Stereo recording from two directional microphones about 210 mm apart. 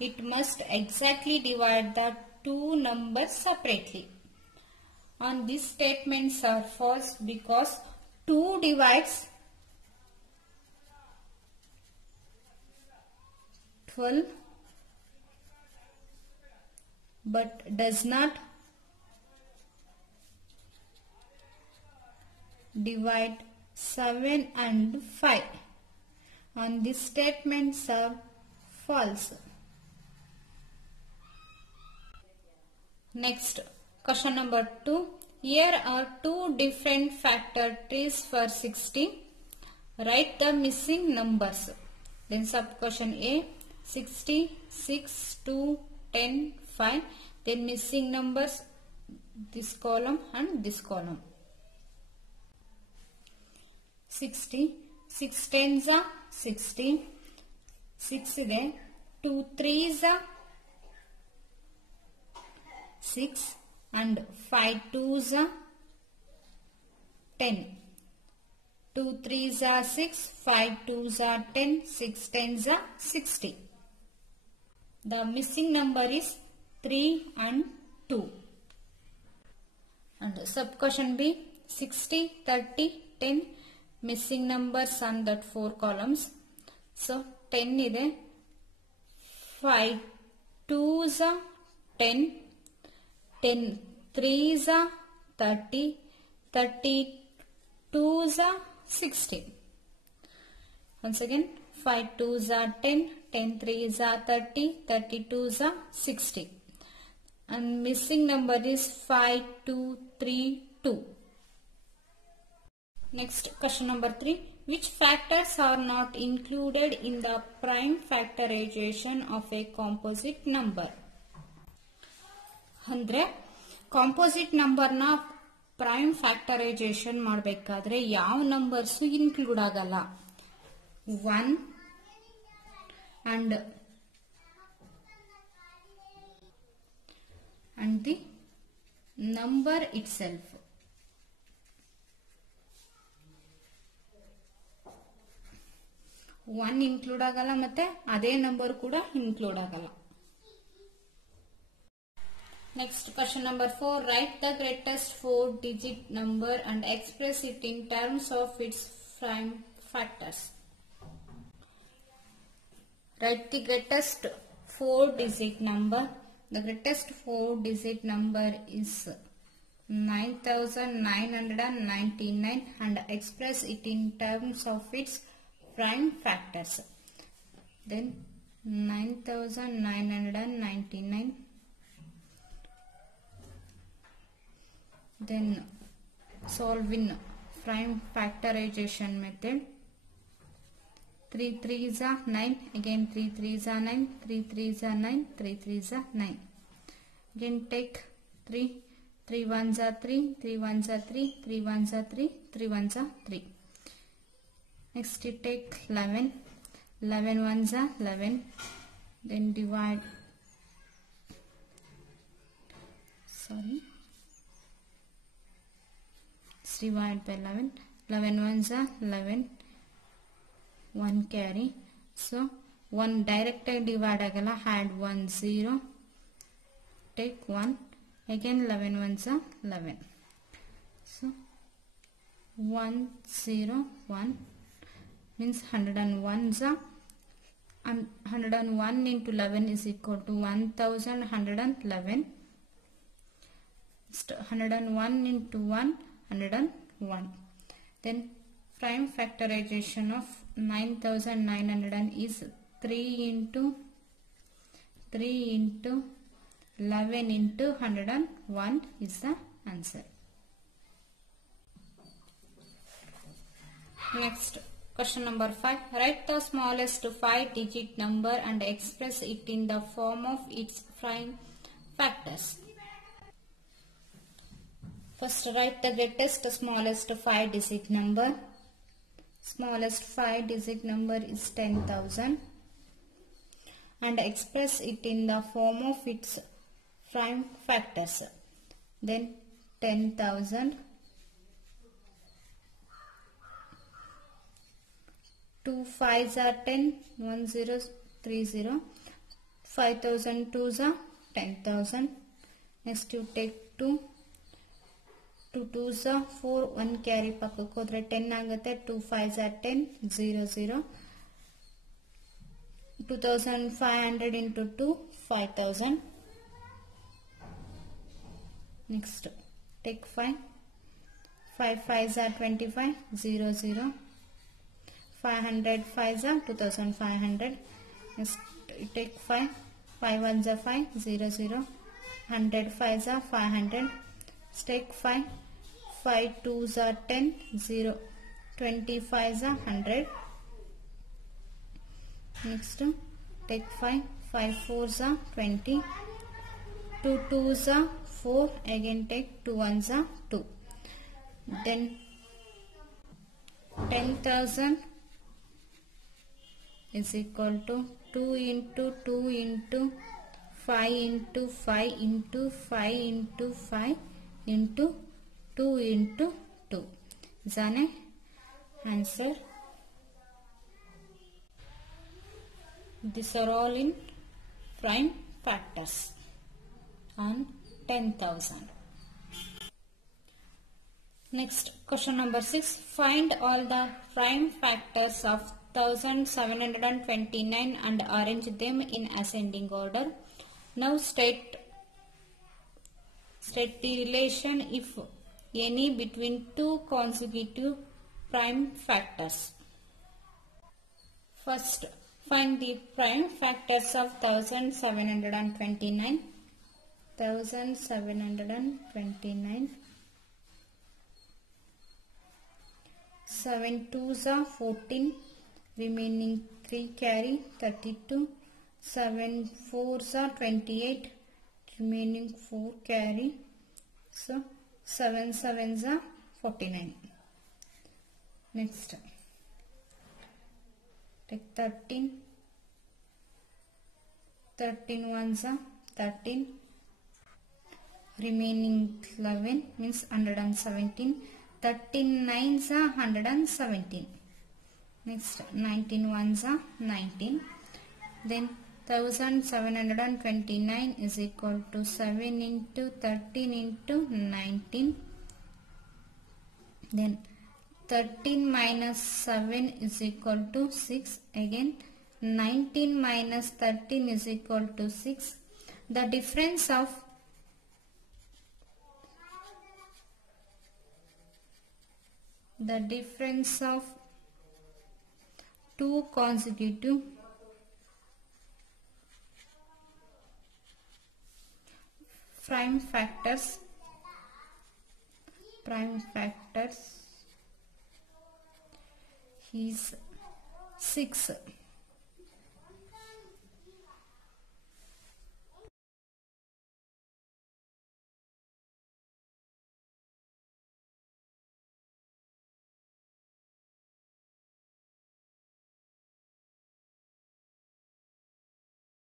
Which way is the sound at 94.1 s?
25° right (ahead or behind).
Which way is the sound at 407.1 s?
40° right (ahead or behind).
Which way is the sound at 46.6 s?
25° right (ahead or behind).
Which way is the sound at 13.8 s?
40° right (ahead or behind).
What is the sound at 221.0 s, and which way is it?
A woman's voice, 45° right (ahead or behind).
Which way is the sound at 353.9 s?
35° right (ahead or behind).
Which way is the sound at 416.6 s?
40° right (ahead or behind).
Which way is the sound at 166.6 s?
45° right (ahead or behind).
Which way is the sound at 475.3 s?
40° right (ahead or behind).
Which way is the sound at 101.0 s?
25° right (ahead or behind).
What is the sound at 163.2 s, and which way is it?
A woman's voice, 20° right (ahead or behind).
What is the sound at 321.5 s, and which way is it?
Speech, 40° right (ahead or behind).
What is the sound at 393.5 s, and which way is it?
A woman's voice, 30° right (ahead or behind).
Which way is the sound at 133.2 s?
45° right (ahead or behind).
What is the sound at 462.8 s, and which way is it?
A woman's voice, 45° right (ahead or behind).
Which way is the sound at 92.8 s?
25° right (ahead or behind).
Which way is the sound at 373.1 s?
30° right (ahead or behind).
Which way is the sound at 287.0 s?
35° right (ahead or behind).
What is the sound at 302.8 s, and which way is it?
Speech, 40° right (ahead or behind).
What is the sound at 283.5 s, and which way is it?
A woman's voice, 35° right (ahead or behind).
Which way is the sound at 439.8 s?
40° right (ahead or behind).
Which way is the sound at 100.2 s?
20° right (ahead or behind).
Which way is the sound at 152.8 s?
25° right (ahead or behind).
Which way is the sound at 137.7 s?
45° right (ahead or behind).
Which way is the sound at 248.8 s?
50° right (ahead or behind).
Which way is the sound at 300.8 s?
40° right (ahead or behind).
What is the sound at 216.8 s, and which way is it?
A woman's voice, 50° right (ahead or behind).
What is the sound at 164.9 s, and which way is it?
A woman's voice, 30° right (ahead or behind).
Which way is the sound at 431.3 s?
40° right (ahead or behind).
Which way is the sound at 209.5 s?
50° right (ahead or behind).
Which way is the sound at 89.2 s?
30° right (ahead or behind).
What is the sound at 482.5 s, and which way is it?
A woman's voice, 45° right (ahead or behind).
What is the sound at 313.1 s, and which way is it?
Speech, 40° right (ahead or behind).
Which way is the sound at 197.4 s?
50° right (ahead or behind).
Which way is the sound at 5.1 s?
25° right (ahead or behind).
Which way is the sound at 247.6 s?
40° right (ahead or behind).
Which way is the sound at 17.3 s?
40° right (ahead or behind).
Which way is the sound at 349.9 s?
40° right (ahead or behind).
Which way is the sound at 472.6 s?
45° right (ahead or behind).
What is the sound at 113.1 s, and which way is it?
A woman's voice, 30° right (ahead or behind).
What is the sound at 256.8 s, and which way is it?
A woman's voice, 50° right (ahead or behind).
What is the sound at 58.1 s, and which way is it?
A woman's voice, 30° right (ahead or behind).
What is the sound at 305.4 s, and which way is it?
Speech, 40° right (ahead or behind).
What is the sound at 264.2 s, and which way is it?
A woman's voice, 25° right (ahead or behind).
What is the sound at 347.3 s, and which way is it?
A woman's voice, 40° right (ahead or behind).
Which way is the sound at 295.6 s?
40° right (ahead or behind).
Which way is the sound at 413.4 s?
40° right (ahead or behind).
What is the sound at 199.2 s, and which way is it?
A woman's voice, 50° right (ahead or behind).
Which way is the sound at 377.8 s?
30° right (ahead or behind).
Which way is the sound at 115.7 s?
25° right (ahead or behind).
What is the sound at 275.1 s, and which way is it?
A woman's voice, 25° right (ahead or behind).